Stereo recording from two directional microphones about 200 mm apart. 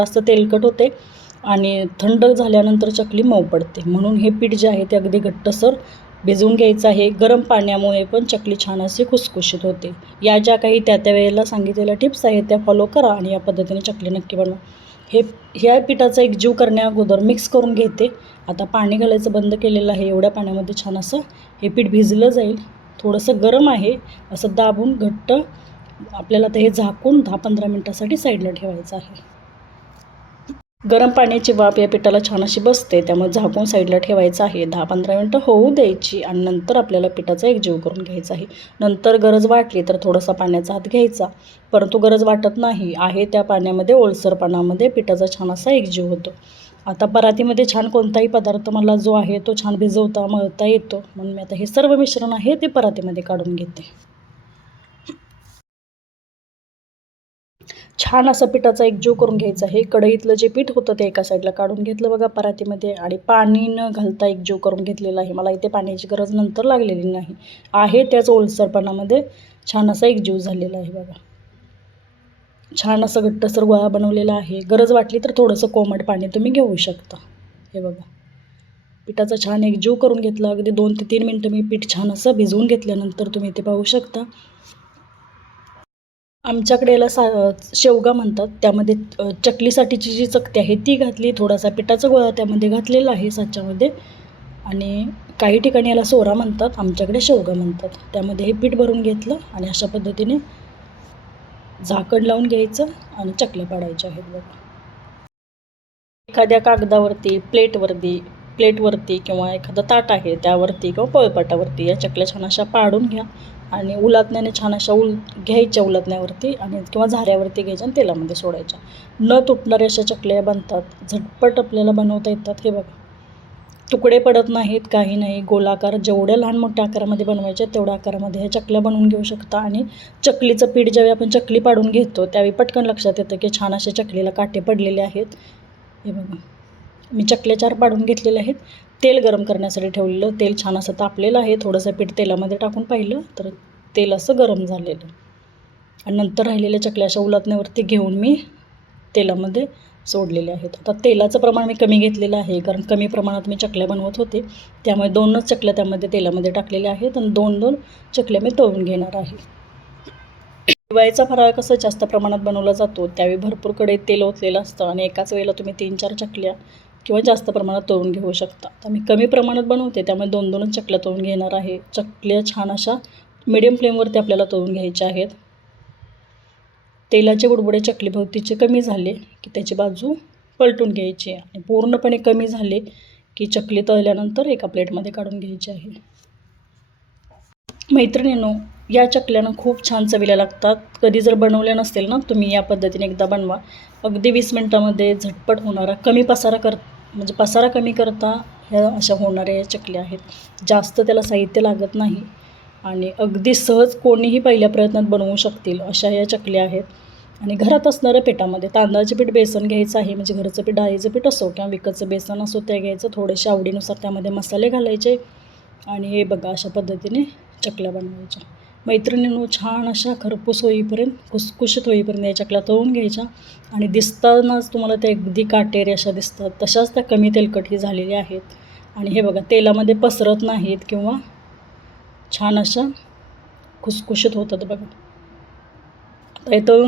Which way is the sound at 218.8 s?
30° right (ahead or behind).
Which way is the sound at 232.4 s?
30° right (ahead or behind).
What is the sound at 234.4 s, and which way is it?
A woman's voice, 35° right (ahead or behind).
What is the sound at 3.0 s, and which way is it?
A woman's voice, 20° right (ahead or behind).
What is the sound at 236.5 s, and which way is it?
A woman's voice, 30° right (ahead or behind).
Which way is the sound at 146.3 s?
30° right (ahead or behind).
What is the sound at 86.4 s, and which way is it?
A woman's voice, 35° right (ahead or behind).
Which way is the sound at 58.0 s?
30° right (ahead or behind).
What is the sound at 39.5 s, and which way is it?
Speech, 30° right (ahead or behind).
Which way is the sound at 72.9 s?
30° right (ahead or behind).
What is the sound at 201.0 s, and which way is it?
A woman's voice, 30° right (ahead or behind).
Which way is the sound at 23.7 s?
30° right (ahead or behind).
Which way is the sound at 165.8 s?
30° right (ahead or behind).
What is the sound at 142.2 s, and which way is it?
A woman's voice, 30° right (ahead or behind).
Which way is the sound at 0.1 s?
25° right (ahead or behind).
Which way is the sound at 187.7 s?
35° right (ahead or behind).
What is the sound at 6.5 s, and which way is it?
A woman's voice, 30° right (ahead or behind).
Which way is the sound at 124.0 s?
30° right (ahead or behind).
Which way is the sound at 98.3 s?
30° right (ahead or behind).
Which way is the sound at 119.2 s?
30° right (ahead or behind).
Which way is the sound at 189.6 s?
35° right (ahead or behind).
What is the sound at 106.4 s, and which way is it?
A woman's voice, 30° right (ahead or behind).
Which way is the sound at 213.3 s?
30° right (ahead or behind).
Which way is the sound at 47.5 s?
30° right (ahead or behind).